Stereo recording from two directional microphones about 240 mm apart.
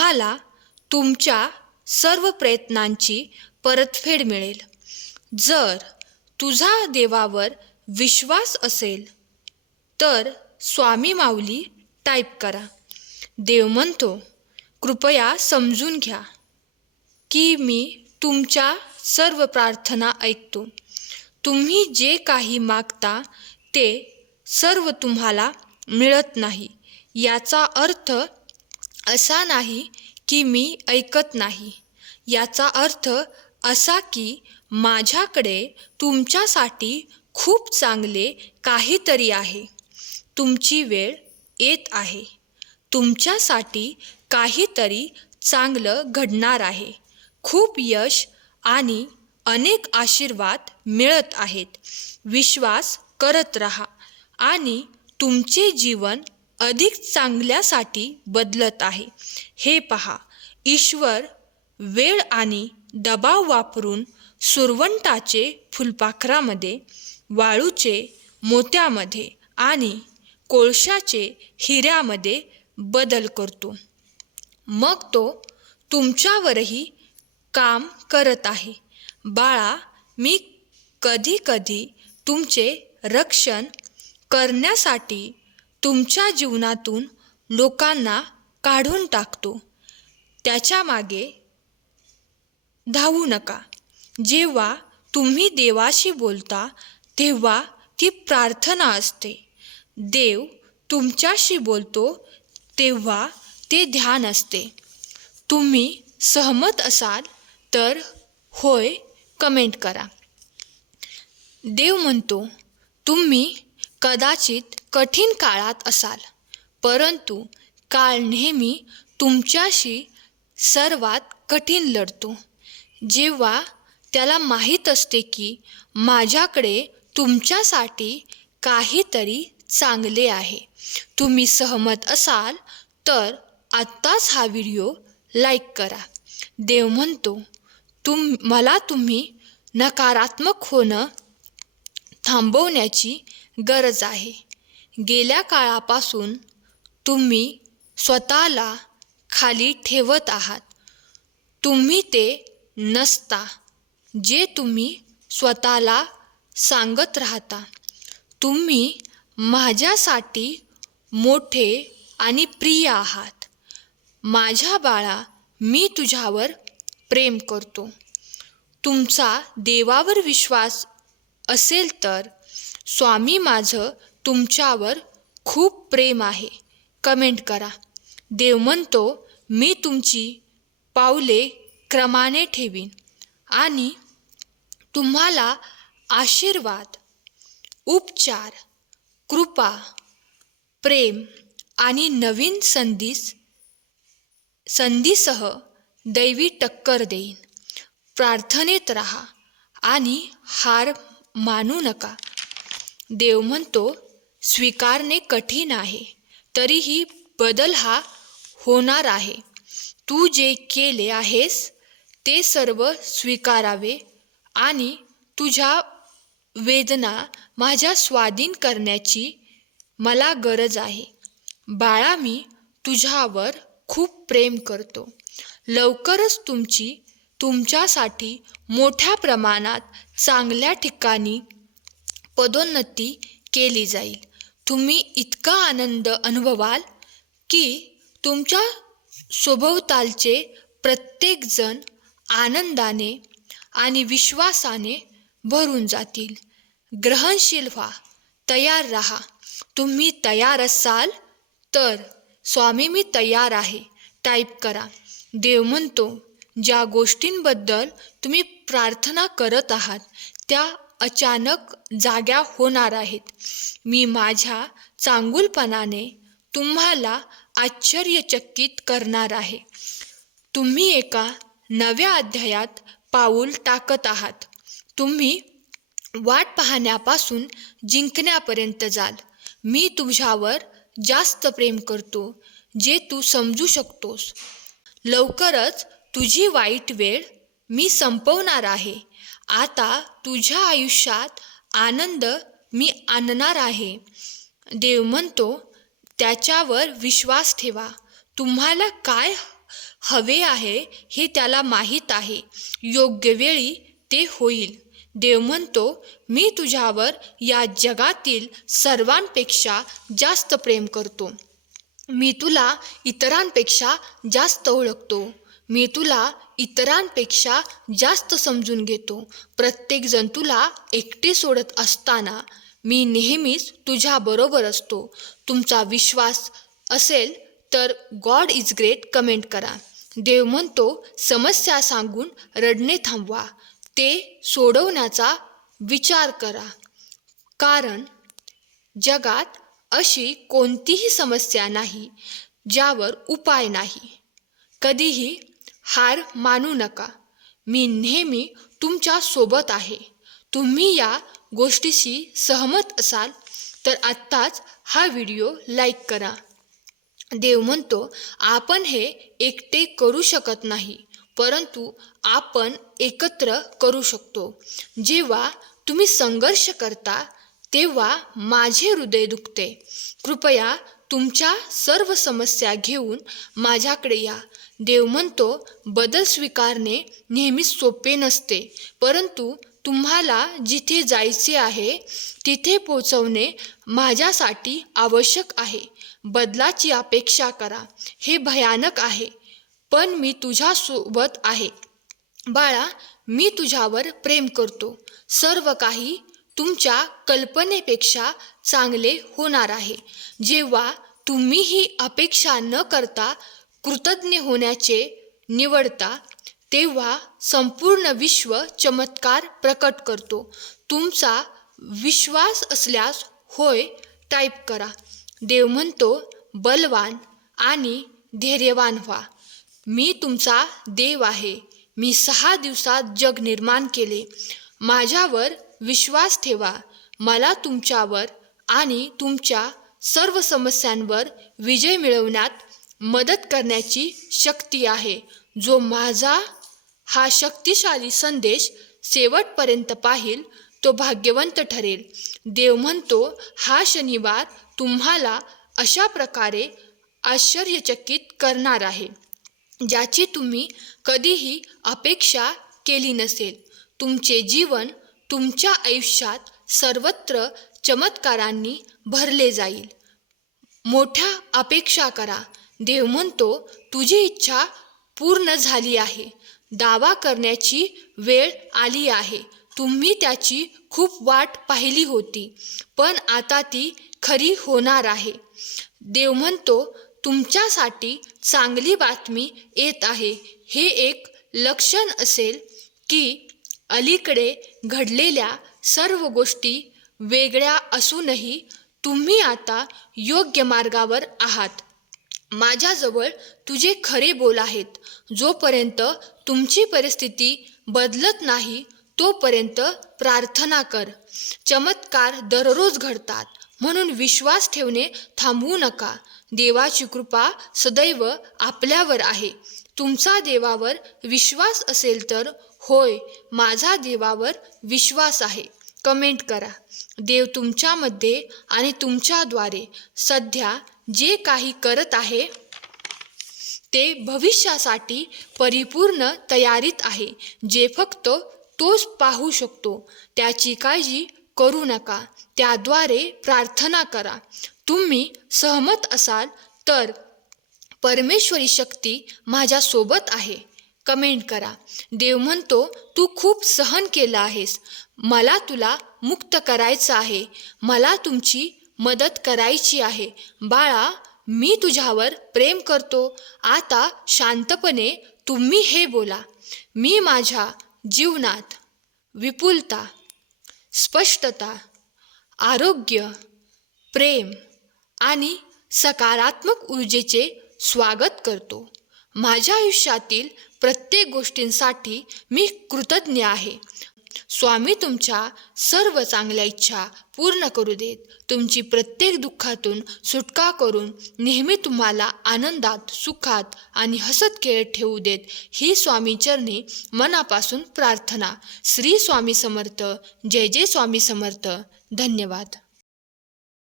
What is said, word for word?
तुम्हाला तुमच्या सर्व प्रयत्नांची परतफेड मिळेल. जर तुझा देवावर विश्वास असेल तर स्वामी माऊली टाईप करा. देव म्हणतो, कृपया समजून घ्या की मी तुमच्या सर्व प्रार्थना ऐकतो. तुम्ही जे काही मागता ते सर्व तुम्हाला मिळत नाही. याचा अर्थ असा नाही की मी ऐकत नाही. याचा अर्थ असा की माझ्याकडे तुमच्यासाठी खूप चांगले काहीतरी आहे. तुमची वेळ येत आहे. तुमच्यासाठी काहीतरी चांगलं घडणार आहे. खूप यश आणि अनेक आशीर्वाद मिळत आहेत. विश्वास करत रहा आणि तुमचे जीवन अधिक चांगल्यासाठी बदलत आहे. हे पहा, ईश्वर वेळ आणि दबाव वापरून सुरवंटाचे फुलपाखरामध्ये, वाळूचे मोत्यामध्ये आणि कोळशाचे हिऱ्यामध्ये बदल करतो. मग तो तुमच्यावरही काम करत आहे. बाळा, मी कधी कधी तुमचे रक्षण करण्यासाठी तुमच्या जीवनातून लोकांना काढून टाकतो. त्याच्यामागे धावू नका. जेव्हा तुम्ही देवाशी बोलता तेव्हा ती प्रार्थना असते. देव तुमच्याशी बोलतो तेव्हा ते ध्यान असते. तुम्ही सहमत असाल तर होय कमेंट करा. देव म्हणतो, तुम्ही कदाचित कठीण काळात असाल, परंतु काळ नेहमी तुमच्याशी सर्वात कठीण लढतो. जेव्हा त्याला माहीत असते की माझ्याकडे तुमच्यासाठी काहीतरी चांगले आहे. तुम्ही सहमत असाल तर आत्ताच हा व्हिडिओ लाईक करा. देव म्हणतो, तुम मला तुम्ही नकारात्मक होणं थांबवण्याची गरज आहे. गेल्या काळापासून तुम्ही स्वतःला खाली ठेवत आहात. तुम्ही ते नसता जे तुम्ही स्वतःला सांगत राहता. तुम्ही माझ्यासाठी मोठे आणि प्रिय आहात. माझ्या बाळा, मी तुझ्यावर प्रेम करतो. तुमचा देवावर विश्वास असेल तर स्वामी माझं तुमच्यावर खूप प्रेम आहे कमेंट करा. देव म्हणतो मी तुमची पावले क्रमाने ठेवीन आणि तुम्हाला आशीर्वाद, उपचार, कृपा, प्रेम आणि नवीन संधीस संधीसह दैवी टक्कर देईन. प्रार्थनेत राहा आणि हार मानू नका. देव म्हणतो स्वीकारणे कठीण आहे, तरीही बदल हा होणार आहे. तू जे केले आहेस ते सर्व स्वीकारावे आणि तुझ्या वेदना माझ्या स्वाधीन करण्याची मला गरज आहे. बाळा, मी तुझ्यावर खूप प्रेम करतो. लवकरच तुमची तुमच्यासाठी मोठ्या प्रमाणात चांगल्या ठिकाणी पदोन्नती केली जाईल. तुम्ही इतका आनंद अनुभवाल की तुमच्या सभोवतालचे प्रत्येकजण आनंदाने आणि विश्वासाने भरून जातील. ग्रहणशील व्हा, तयार राहा. तुम्ही तयार असाल तर स्वामी मी तयार आहे टाईप करा. देव म्हणतो ज्या गोष्टींबद्दल तुम्ही प्रार्थना करत आहात त्या अचानक जाग्या होणार आहेत. मी माझ्या चांगुलपणाने तुम्हाला आश्चर्यचकित करणार आहे. तुम्ही एका नव्या अध्यायात पाऊल टाकत आहात. तुम्ही वाट पाहण्यापासून जिंकण्यापर्यंत जाल. मी तुझ्यावर जास्त प्रेम करतो जे तू समजू शकतोस. लवकरच तुझी वाईट वेळ मी संपवणार आहे. आता तुझ्या आयुष्यात आनंद मी आणणार आहे. देव म्हणतो त्याच्यावर विश्वास ठेवा. तुम्हाला काय हवे आहे हे त्याला माहीत आहे. योग्य वेळी ते होईल. देव म्हणतो मी तुझ्यावर या जगातील सर्वांपेक्षा जास्त प्रेम करतो. मी तुला इतरांपेक्षा जास्त ओळखतो. मी तुला इतरांपेक्षा जास्त समजून घेतो. प्रत्येकजण तुला एकटे सोडत असताना मी नेहमीच तुझ्याबरोबर असतो. तुमचा विश्वास असेल तर गॉड इज ग्रेट कमेंट करा. देव म्हणतो समस्या सांगून रडणे थांबवा. ते सोडवण्याचा विचार करा, कारण जगात अशी कोणतीही समस्या नाही ज्यावर उपाय नाही. कधीही हार मानू नका. मी नेहमी तुमच्या सोबत आहे. तुम्ही या गोष्टीशी सहमत असाल तर आत्ताच हा व्हिडिओ लाईक करा. देव म्हणतो आपण हे एकटे करू शकत नाही, परंतु आपण एकत्र करू शकतो. जेव्हा तुम्ही संघर्ष करता तेव्हा माझे हृदय दुखते. कृपया तुमच्या सर्व समस्या घेऊन माझ्याकडे या. देव म्हणतो बदल स्वीकारणे नेहमीच सोपे नसते, परंतु तुम्हाला जिथे जायचे आहे तिथे पोहोचवणे माझ्यासाठी आवश्यक आहे. बदलाची अपेक्षा करा. हे भयानक आहे, पण मी तुझ्यासोबत आहे. बाळा, मी तुझ्यावर प्रेम करतो. सर्व काही तुमच्या कल्पनेपेक्षा चांगले होणार आहे. जेव्हा तुम्ही ही अपेक्षा न करता कृतज्ञ होण्याचे निवडता तेव्हा संपूर्ण विश्व चमत्कार प्रकट करतो. तुमचा विश्वास असल्यास होय टाईप करा. देव म्हणतो बलवान आणि धैर्यवान व्हा. मी तुमचा देव आहे. मी सहा दिवसात जग निर्माण केले. माझ्यावर विश्वास ठेवा. मला तुमच्यावर आणि तुमच्या सर्व समस्यांवर विजय मिळवण्यात मदत करण्याची शक्ती आहे. जो माझा हा शक्तिशाली संदेश शेवटपर्यंत पाहिल तो भाग्यवंत ठरेल. देव म्हणतो हा शनिवार तुम्हाला अशा प्रकारे आश्चर्यचकित करणार आहे ज्याची तुम्ही कधीही अपेक्षा केली नसेल. तुमचे जीवन तुमच्या आयुष्यात सर्वत्र चमत्कारांनी भरले जाईल. मोठ्या अपेक्षा करा. देव म्हणतो तुझी इच्छा पूर्ण झाली आहे. दावा करण्याची वेळ आली आहे. तुम्ही त्याची खूप वाट पाहिली होती, पण आता ती खरी होणार आहे. देव म्हणतो तुमच्यासाठी चांगली बातमी येत आहे. हे एक लक्षण असेल की अलीकडे घडलेल्या सर्व गोष्टी वेगळ्या असूनही तुम्ही आता योग्य मार्गावर आहात. माझ्याजवळ तुझे खरे बोल आहेत. जोपर्यंत तुमची परिस्थिती बदलत नाही तोपर्यंत प्रार्थना कर. चमत्कार दररोज घडतात, म्हणून विश्वास ठेवणे थांबवू नका. देवाची कृपा सदैव आपल्यावर आहे. तुमचा देवावर विश्वास असेल तर होय माझा देवावर विश्वास आहे कमेंट करा. देव तुमच्यामध्ये आणि तुमच्याद्वारे सध्या जे काही करत आहे ते भविष्यासाठी परिपूर्ण तयारीत आहे. जे फक्त तोच पाहू शकतो. त्याची काळजी करू नका. त्याद्वारे प्रार्थना करा. तुम्ही सहमत असाल तर परमेश्वरी शक्ती माझ्यासोबत आहे कमेंट करा. देव म्हणतो तू खूप सहन केलं आहेस. मला तुला मुक्त करायचं आहे. मला तुमची मदत करायची आहे. बाळा, मी तुझ्यावर प्रेम करतो. आता शांतपणे तुम्ही हे बोला. मी माझ्या जीवनात विपुलता, स्पष्टता, आरोग्य, प्रेम आणि सकारात्मक ऊर्जेचे स्वागत करतो. माझ्या आयुष्यातील प्रत्येक गोष्टींसाठी मी कृतज्ञ आहे. स्वामी तुमच्या सर्व चांगल्या इच्छा पूर्ण करू देत. तुमची प्रत्येक दुःखातून सुटका करून नेहमी तुम्हाला आनंदात, सुखात आणि हसत खेळत ठेवू देत. ही स्वामी चरणी मनापासून प्रार्थना. श्री स्वामी समर्थ. जय जय स्वामी समर्थ. धन्यवाद.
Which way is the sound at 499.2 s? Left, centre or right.
Right.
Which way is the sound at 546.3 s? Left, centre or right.
Right.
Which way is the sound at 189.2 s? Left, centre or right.
Right.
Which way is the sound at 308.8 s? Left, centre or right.
Right.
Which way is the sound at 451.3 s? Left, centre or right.
Right.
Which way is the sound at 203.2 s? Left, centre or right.
Right.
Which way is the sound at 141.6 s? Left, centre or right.
Right.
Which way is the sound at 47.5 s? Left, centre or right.
Right.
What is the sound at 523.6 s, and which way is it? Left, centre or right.
A woman's voice, right.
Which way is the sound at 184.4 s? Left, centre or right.
Right.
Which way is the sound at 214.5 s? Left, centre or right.
Right.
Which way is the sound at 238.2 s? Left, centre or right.
Right.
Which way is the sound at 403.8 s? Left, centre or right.
Right.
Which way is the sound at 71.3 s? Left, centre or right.
Right.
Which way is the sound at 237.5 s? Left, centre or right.
Right.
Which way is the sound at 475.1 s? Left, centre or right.
Right.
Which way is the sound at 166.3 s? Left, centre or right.
Right.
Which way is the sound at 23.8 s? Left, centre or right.
Right.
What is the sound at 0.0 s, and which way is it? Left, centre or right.
A woman's voice, right.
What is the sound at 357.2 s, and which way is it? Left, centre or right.
A woman's voice, right.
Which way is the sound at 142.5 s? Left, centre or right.
Right.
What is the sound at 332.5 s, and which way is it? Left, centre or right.
A woman's voice, right.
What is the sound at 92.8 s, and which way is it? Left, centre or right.
A woman's voice, right.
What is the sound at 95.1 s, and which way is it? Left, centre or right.
A woman's voice, right.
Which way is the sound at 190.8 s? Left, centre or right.
Right.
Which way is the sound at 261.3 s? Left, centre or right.
Right.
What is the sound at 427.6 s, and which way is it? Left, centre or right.
A woman's voice, right.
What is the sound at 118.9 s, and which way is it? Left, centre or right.
A woman's voice, right.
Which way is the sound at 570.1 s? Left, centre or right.
Right.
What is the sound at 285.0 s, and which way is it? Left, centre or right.
Speech, right.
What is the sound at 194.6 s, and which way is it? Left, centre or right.
A woman's voice, right.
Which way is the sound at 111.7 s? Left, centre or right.
Right.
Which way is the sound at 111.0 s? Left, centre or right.
Right.